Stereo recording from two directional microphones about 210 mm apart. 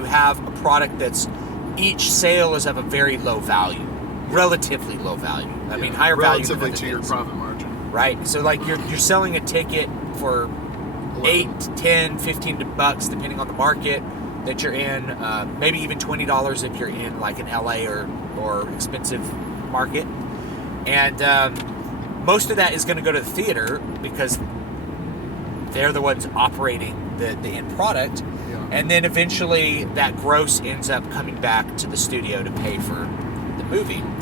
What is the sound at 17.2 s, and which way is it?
Speech, 15° right (ahead or behind).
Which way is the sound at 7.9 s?
15° right (ahead or behind).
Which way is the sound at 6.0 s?
15° right (ahead or behind).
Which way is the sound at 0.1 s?
15° right (ahead or behind).